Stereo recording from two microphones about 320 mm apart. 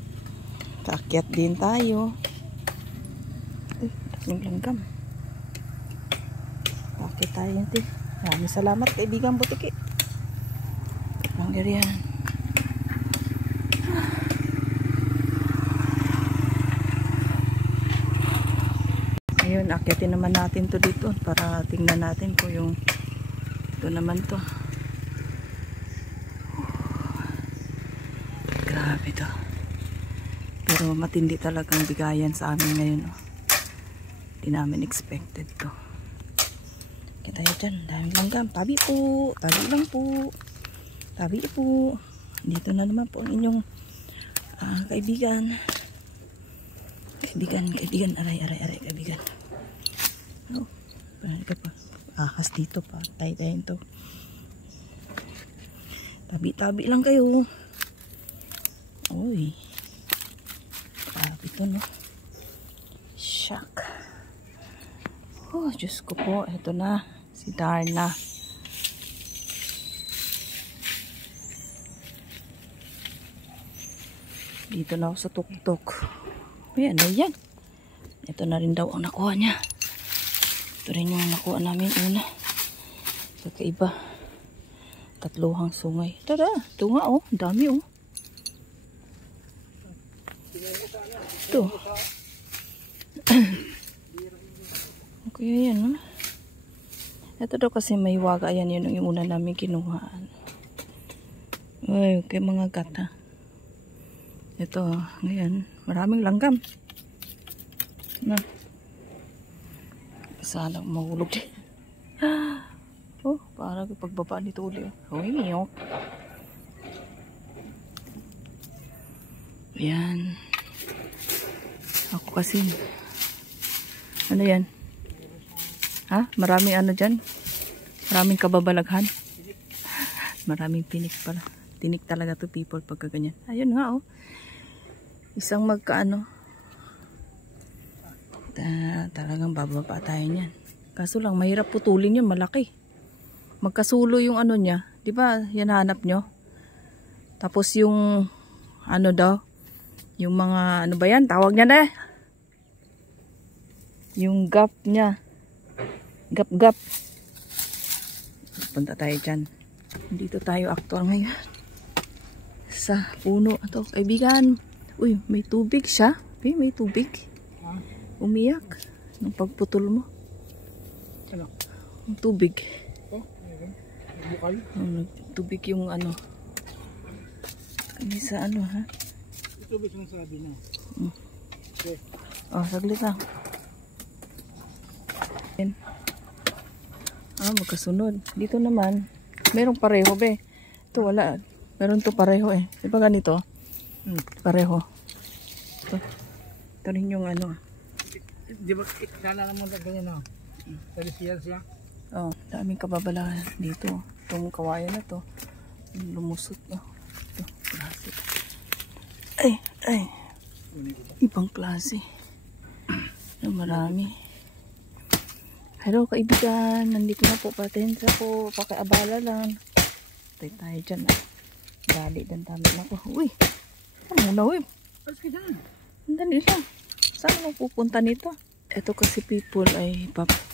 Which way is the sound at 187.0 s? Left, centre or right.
Centre.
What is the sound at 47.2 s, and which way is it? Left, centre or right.
Speech, centre.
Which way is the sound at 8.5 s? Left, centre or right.
Centre.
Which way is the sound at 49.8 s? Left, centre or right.
Left.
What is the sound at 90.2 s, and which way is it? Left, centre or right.
Snake, left.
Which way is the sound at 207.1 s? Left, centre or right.
Centre.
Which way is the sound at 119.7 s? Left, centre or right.
Centre.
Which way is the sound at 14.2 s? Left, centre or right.
Centre.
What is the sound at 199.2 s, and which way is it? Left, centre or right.
Speech, left.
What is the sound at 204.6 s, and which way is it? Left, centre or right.
Speech, centre.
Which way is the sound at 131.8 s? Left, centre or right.
Centre.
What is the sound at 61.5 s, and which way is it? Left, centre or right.
Speech, left.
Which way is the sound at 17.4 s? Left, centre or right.
Centre.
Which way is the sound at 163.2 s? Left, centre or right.
Left.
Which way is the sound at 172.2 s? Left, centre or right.
Centre.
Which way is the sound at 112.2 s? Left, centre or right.
Centre.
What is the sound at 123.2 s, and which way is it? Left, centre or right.
Walk, centre.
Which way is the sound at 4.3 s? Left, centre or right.
Centre.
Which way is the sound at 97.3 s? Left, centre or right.
Centre.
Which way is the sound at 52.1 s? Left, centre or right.
Centre.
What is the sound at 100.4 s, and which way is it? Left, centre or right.
Vehicle, centre.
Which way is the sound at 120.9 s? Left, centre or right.
Left.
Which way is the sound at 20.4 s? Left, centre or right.
Centre.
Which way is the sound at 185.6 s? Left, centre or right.
Centre.